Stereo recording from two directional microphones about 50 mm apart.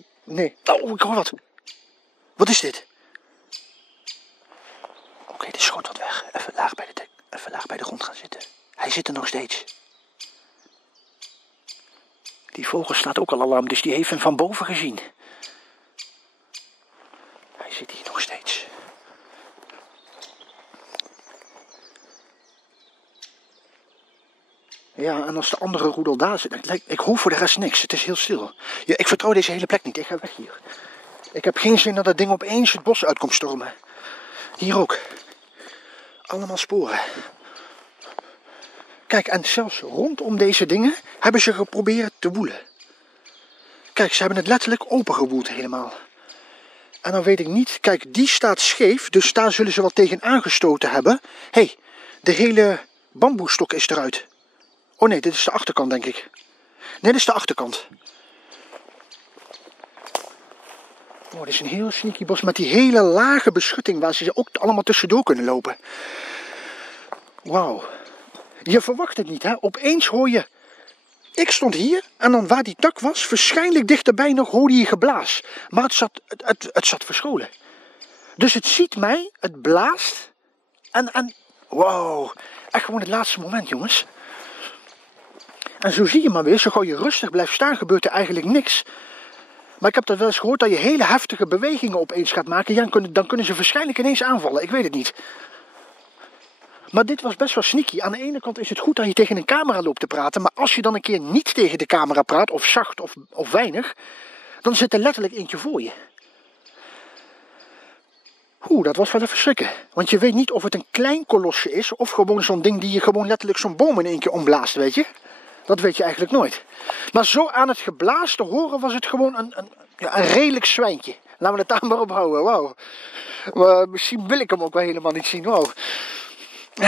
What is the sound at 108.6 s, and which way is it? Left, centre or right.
Speech, left.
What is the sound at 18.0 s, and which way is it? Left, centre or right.
Whispering, centre.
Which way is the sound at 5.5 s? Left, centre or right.
Centre.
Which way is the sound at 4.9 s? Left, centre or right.
Centre.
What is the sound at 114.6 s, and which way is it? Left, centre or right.
Speech, left.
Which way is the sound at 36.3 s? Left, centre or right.
Centre.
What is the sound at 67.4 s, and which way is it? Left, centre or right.
Speech, left.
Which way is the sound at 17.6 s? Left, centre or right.
Left.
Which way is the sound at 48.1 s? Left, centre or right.
Centre.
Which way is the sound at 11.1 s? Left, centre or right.
Centre.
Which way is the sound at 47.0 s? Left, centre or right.
Left.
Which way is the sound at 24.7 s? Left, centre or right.
Left.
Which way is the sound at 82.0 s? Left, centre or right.
Centre.